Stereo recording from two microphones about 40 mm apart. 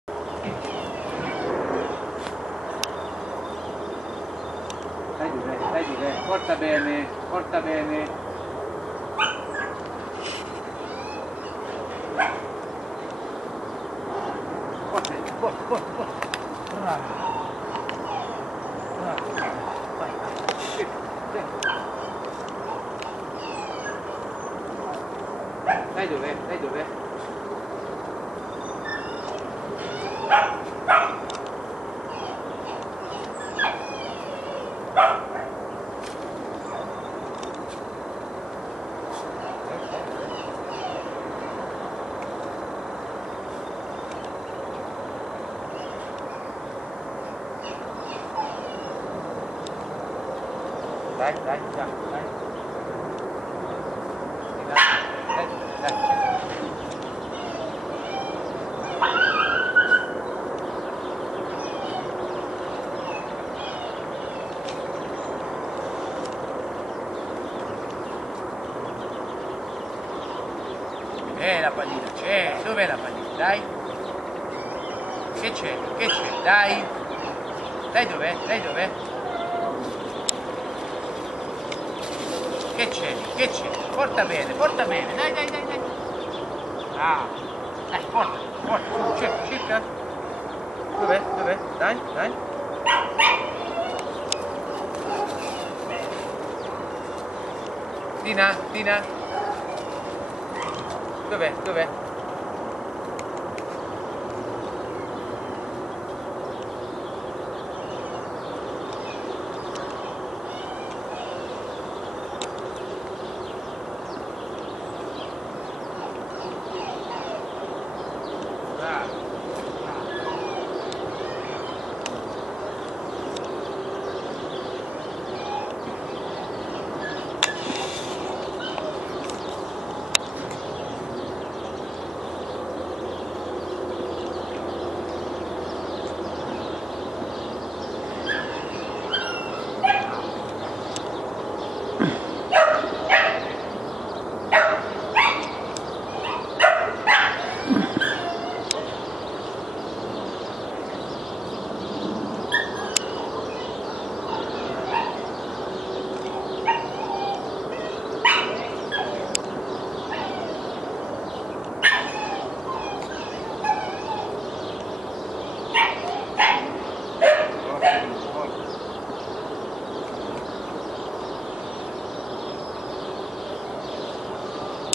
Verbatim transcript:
Dai due, dai due, porta bene, porta bene. Porta, porta, porta, porta. Bravo. Bravo. Vai, sì, sì. Dai dove, dai dove. Dai, dai, dai, dai. Dai, dai, dai. C'è la pallina, c'è, dov'è la pallina? Dai. Che c'è? Che c'è? Dai. Dai dov'è? Dai dov'è? Che c'è? Che c'è? Porta bene, porta bene, dai, dai, dai, dai. Ah, dai, porta, porta, cerca, cerca. Dov'è? Dov'è? Dai, dai. Tina, Tina. Dov'è? Dov'è?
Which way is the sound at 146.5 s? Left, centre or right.
Right.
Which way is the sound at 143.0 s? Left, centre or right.
Right.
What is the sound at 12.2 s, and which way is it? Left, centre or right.
Dog, right.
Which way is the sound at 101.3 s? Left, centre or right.
Right.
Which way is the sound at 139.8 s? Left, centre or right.
Right.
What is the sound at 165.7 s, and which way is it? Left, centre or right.
Dog, right.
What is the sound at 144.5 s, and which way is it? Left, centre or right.
Dog, right.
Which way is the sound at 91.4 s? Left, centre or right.
Centre.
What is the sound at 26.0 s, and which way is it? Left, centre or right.
Speech, centre.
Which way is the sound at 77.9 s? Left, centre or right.
Right.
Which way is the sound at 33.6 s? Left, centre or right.
Right.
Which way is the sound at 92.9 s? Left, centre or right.
Right.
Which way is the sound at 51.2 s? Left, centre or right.
Centre.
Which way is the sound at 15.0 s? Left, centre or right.
Centre.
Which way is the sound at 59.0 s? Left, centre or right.
Right.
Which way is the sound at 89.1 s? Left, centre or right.
Right.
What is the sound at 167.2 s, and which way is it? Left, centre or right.
Bow-wow, right.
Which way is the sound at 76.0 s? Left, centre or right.
Right.